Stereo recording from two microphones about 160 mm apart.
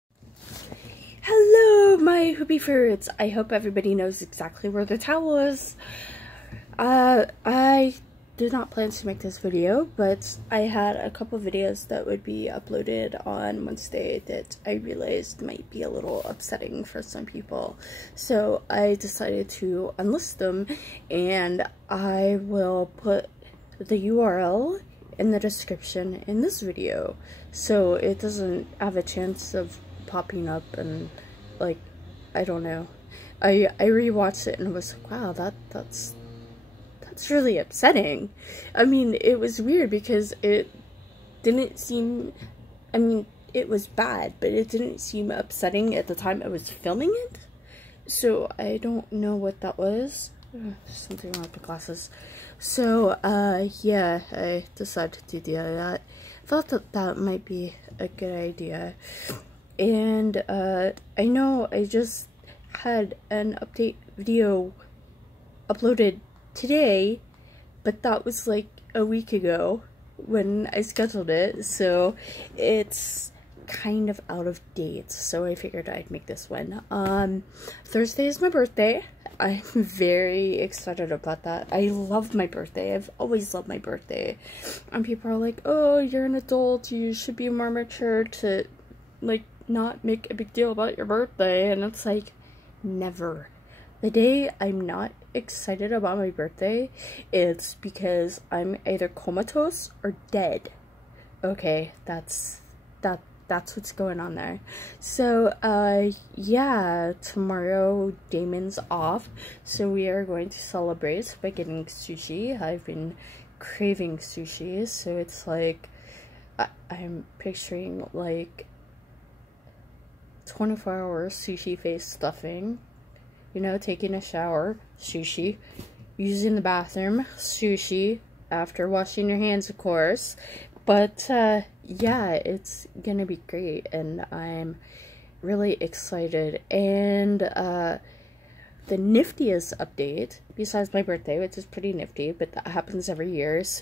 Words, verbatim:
Hello, my Hoopy Fruits. I hope everybody knows exactly where the towel is. Uh, I did not plan to make this video, but I had a couple videos that would be uploaded on Wednesday that I realized might be a little upsetting for some people. So I decided to unlist them, and I will put the U R L in the description in this video, so it doesn't have a chance of popping up and, like, I don't know. I I rewatched it and I was like, wow, that that's that's really upsetting. I mean, it was weird because it didn't seem, I mean, it was bad, but it didn't seem upsetting at the time I was filming it. So I don't know what that was. Ugh, something wrong with the glasses. So, uh, yeah, I decided to do that. I thought that that might be a good idea. And, uh, I know I just had an update video uploaded today, but that was like a week ago when I scheduled it, so it's kind of out of date, so I figured I'd make this one. Um, Thursday is my birthday. I'm very excited about that. I love my birthday. I've always loved my birthday. And people are like, oh, you're an adult, you should be more mature to, like, not make a big deal about your birthday. And it's like, never. The day I'm not excited about my birthday, it's because I'm either comatose or dead. Okay, that's, that, that's what's going on there. So, uh, yeah, tomorrow Damon's off, so we are going to celebrate by getting sushi. I've been craving sushi, so it's like, I I'm picturing, like, twenty-four hour sushi face stuffing, you know, taking a shower, sushi, using the bathroom, sushi, after washing your hands, of course. But, uh, yeah, it's gonna be great, and I'm really excited. And, uh, the niftiest update, besides my birthday, which is pretty nifty, but that happens every year, so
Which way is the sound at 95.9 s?
15° left (ahead or behind).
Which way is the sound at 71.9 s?
15° left (ahead or behind).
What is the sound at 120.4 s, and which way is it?
A woman's voice, 15° left (ahead or behind).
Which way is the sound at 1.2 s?
15° left (ahead or behind).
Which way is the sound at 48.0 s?
10° left (ahead or behind).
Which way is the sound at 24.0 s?
15° left (ahead or behind).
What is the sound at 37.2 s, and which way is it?
A woman's voice, 20° left (ahead or behind).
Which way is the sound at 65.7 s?
20° left (ahead or behind).